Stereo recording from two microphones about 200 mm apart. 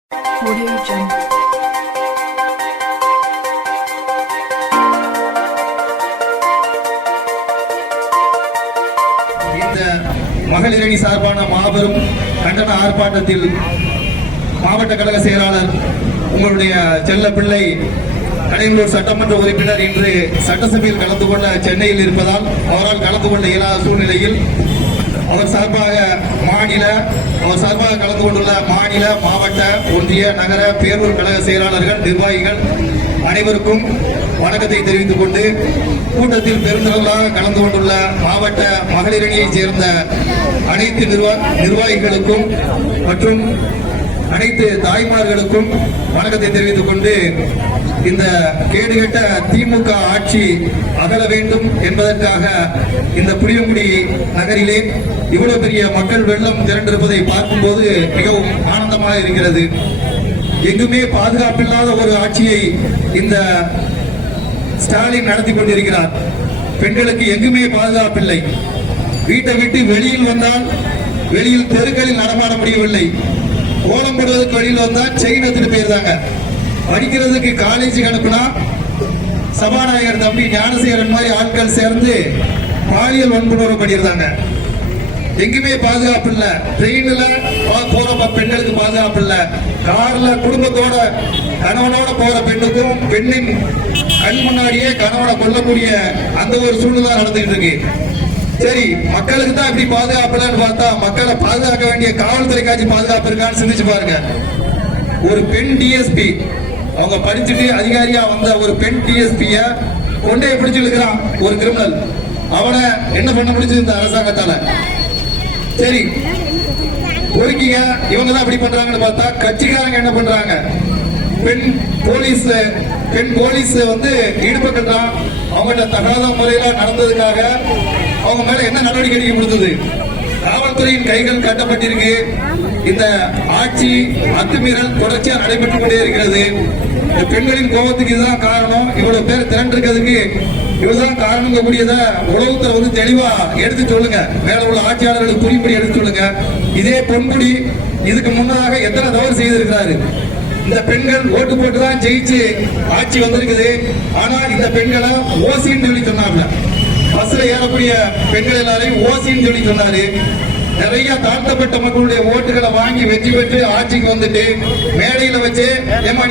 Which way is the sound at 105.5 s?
60° left (ahead or behind).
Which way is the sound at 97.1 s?
65° right (ahead or behind).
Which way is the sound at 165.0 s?
65° right (ahead or behind).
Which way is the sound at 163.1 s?
65° right (ahead or behind).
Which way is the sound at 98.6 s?
65° right (ahead or behind).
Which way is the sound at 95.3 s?
65° right (ahead or behind).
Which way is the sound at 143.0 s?
65° left (ahead or behind).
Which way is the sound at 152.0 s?
65° right (ahead or behind).